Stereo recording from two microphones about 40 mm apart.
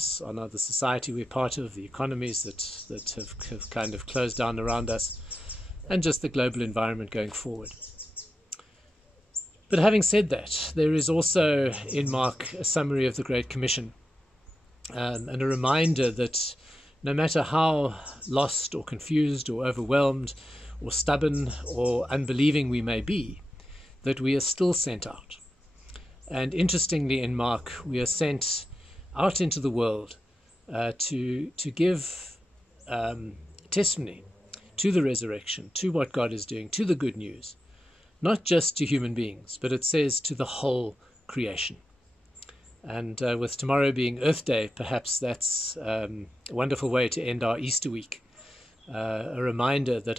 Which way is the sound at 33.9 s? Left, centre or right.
Right.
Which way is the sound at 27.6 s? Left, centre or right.
Centre.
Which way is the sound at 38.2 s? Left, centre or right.
Centre.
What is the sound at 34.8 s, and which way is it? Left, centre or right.
Speech, centre.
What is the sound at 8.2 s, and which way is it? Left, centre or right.
Chirp, left.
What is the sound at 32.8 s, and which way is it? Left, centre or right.
A man's voice, centre.